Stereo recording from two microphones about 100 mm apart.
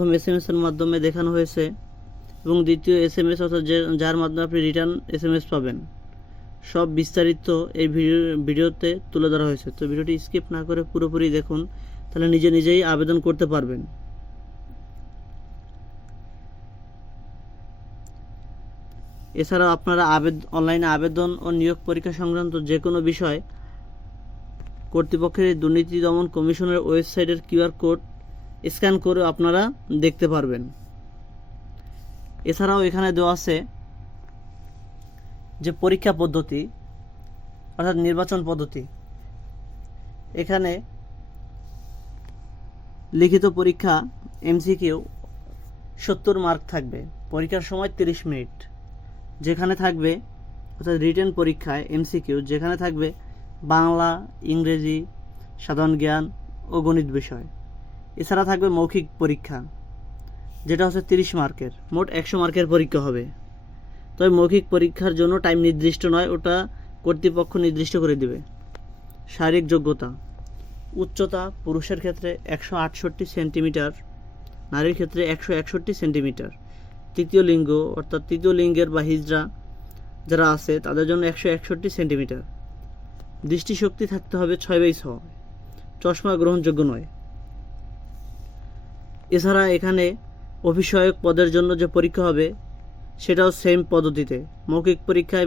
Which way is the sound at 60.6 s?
20° left (ahead or behind).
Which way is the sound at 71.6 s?
10° left (ahead or behind).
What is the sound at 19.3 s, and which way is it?
Speech, 5° right (ahead or behind).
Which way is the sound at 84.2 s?
10° right (ahead or behind).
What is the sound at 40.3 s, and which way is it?
Speech, 30° left (ahead or behind).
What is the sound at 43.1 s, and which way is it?
Speech, 40° left (ahead or behind).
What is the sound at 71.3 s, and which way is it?
Speech, 10° left (ahead or behind).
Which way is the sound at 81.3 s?
15° right (ahead or behind).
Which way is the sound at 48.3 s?
10° left (ahead or behind).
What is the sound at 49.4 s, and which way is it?
Speech, 20° left (ahead or behind).